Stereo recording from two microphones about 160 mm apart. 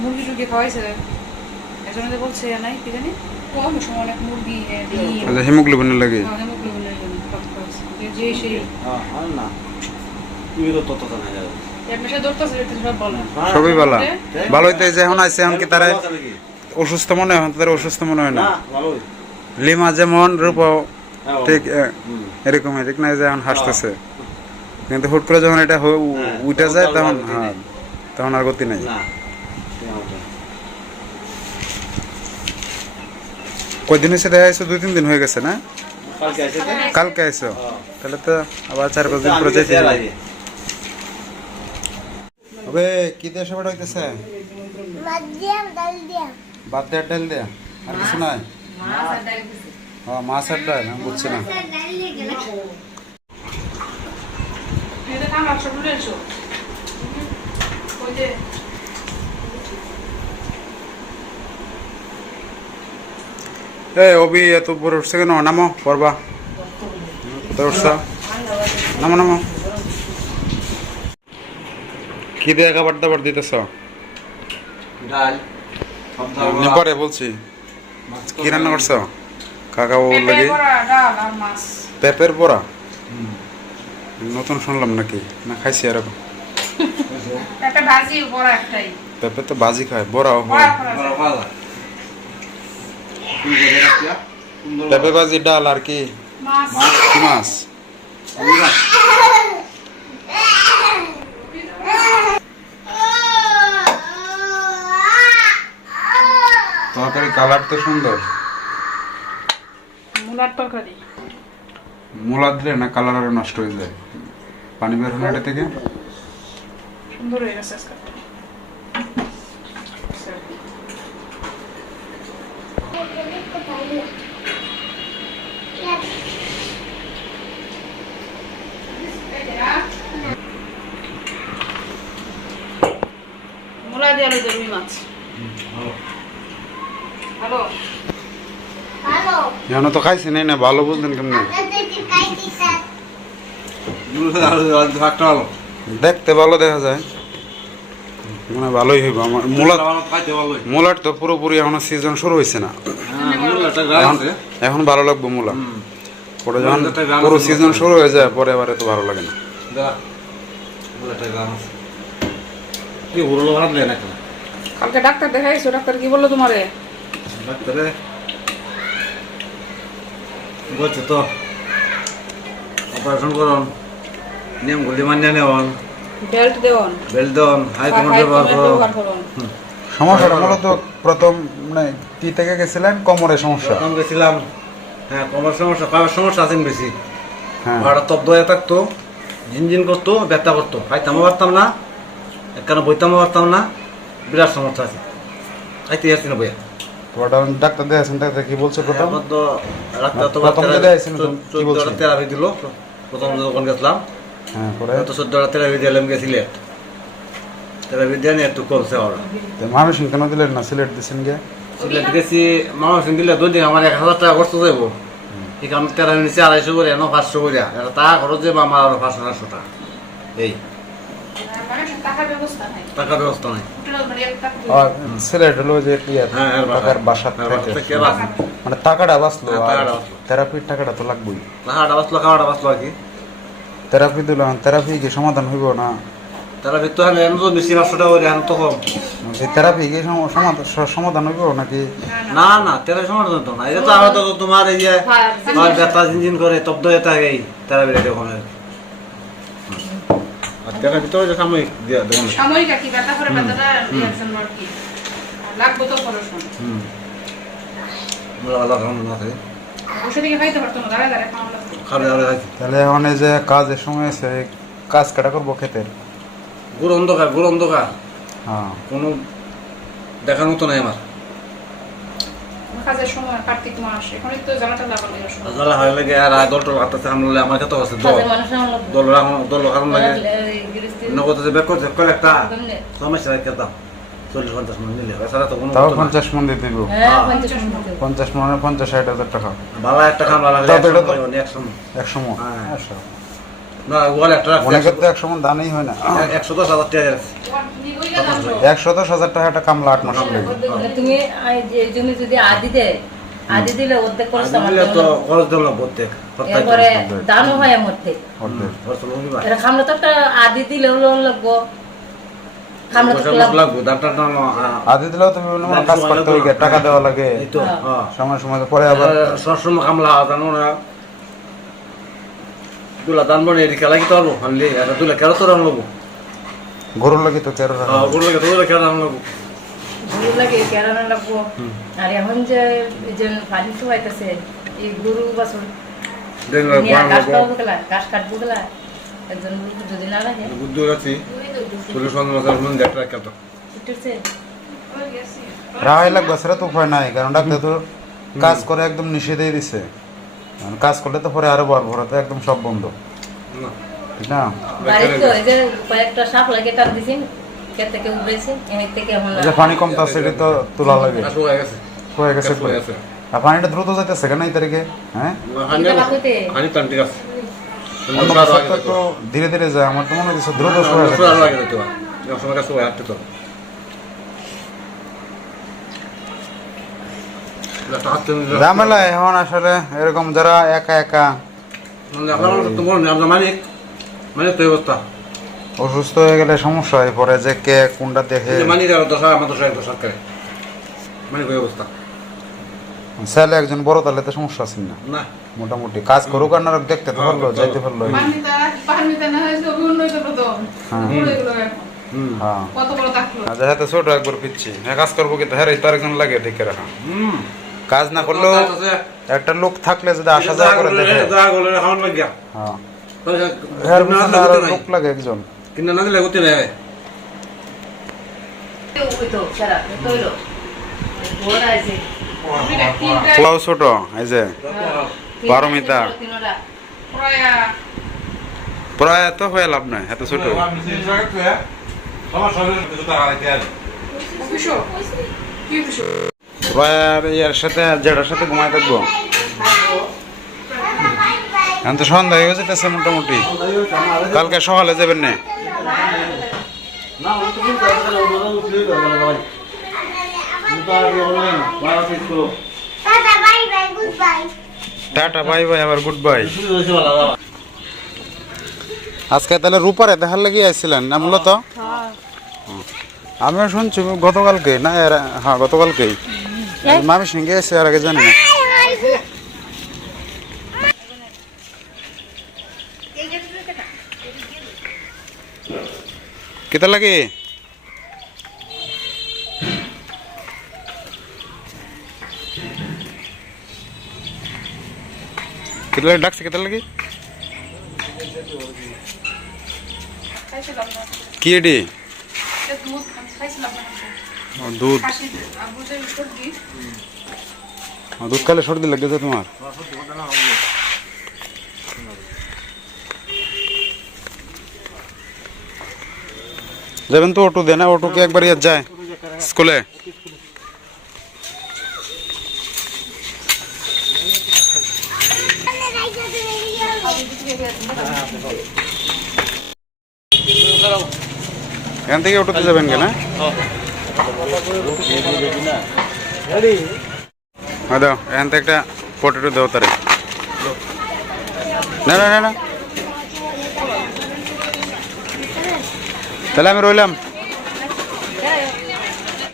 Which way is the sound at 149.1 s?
5° left (ahead or behind).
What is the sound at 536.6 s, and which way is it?
Speech, 10° left (ahead or behind).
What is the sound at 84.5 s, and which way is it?
Speech, 15° right (ahead or behind).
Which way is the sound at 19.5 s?
10° right (ahead or behind).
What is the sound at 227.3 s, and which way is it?
A man's voice, 30° left (ahead or behind).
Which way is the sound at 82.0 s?
30° right (ahead or behind).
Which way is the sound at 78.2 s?
20° right (ahead or behind).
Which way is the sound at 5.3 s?
Centre (ahead or behind).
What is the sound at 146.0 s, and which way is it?
A man's voice, centre (ahead or behind).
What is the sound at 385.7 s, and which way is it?
Speech, centre (ahead or behind).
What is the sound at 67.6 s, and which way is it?
A man's voice, 15° right (ahead or behind).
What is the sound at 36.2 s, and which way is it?
Speech, 40° left (ahead or behind).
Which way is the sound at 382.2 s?
10° left (ahead or behind).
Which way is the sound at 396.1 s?
Centre (ahead or behind).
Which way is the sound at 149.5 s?
10° right (ahead or behind).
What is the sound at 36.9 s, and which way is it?
Speech, 20° right (ahead or behind).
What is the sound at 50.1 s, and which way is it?
A man's voice, 10° right (ahead or behind).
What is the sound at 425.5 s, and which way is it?
Speech, 5° right (ahead or behind).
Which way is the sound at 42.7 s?
25° right (ahead or behind).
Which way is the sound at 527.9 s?
Centre (ahead or behind).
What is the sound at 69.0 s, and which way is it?
A man's voice, 15° right (ahead or behind).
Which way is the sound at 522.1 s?
Centre (ahead or behind).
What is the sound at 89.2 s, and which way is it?
Speech, 25° right (ahead or behind).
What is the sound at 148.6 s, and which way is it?
A man's voice, 5° right (ahead or behind).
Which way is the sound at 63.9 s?
10° right (ahead or behind).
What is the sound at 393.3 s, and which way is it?
Speech, centre (ahead or behind).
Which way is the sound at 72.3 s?
50° right (ahead or behind).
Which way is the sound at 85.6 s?
25° right (ahead or behind).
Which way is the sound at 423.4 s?
15° right (ahead or behind).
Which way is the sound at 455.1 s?
15° right (ahead or behind).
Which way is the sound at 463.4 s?
10° right (ahead or behind).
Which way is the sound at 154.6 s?
5° right (ahead or behind).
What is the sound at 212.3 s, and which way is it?
A man's voice, 10° right (ahead or behind).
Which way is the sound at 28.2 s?
15° right (ahead or behind).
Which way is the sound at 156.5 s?
10° right (ahead or behind).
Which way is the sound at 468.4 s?
50° left (ahead or behind).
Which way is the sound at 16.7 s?
5° right (ahead or behind).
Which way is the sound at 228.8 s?
30° left (ahead or behind).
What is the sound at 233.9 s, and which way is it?
A man's voice, 20° left (ahead or behind).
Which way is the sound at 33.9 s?
25° right (ahead or behind).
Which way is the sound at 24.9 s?
20° right (ahead or behind).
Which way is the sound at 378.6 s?
5° right (ahead or behind).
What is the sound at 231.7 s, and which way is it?
A man's voice, centre (ahead or behind).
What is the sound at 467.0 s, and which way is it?
Speech, 35° right (ahead or behind).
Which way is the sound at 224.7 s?
25° left (ahead or behind).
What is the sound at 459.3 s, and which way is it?
Speech, 35° right (ahead or behind).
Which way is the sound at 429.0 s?
5° left (ahead or behind).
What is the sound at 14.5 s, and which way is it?
A man's voice, 20° right (ahead or behind).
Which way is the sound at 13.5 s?
5° right (ahead or behind).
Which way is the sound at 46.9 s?
30° right (ahead or behind).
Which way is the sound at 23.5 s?
15° right (ahead or behind).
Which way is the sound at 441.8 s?
Centre (ahead or behind).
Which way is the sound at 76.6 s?
35° right (ahead or behind).